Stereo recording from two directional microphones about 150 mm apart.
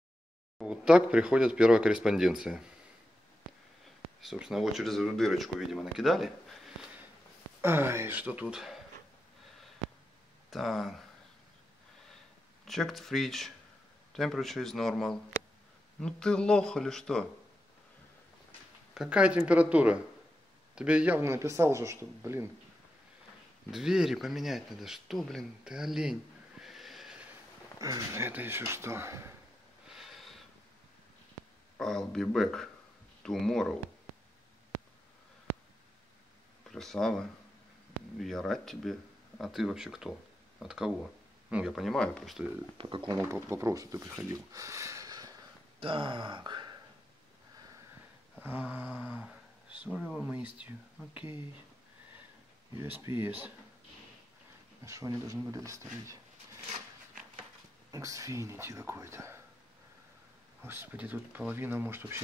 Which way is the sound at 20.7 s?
5° right (ahead or behind).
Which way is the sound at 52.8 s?
15° right (ahead or behind).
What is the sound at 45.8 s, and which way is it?
Gasp, 35° right (ahead or behind).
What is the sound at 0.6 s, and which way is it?
Speech, 5° right (ahead or behind).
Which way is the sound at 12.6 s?
Centre (ahead or behind).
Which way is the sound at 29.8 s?
Centre (ahead or behind).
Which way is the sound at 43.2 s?
15° right (ahead or behind).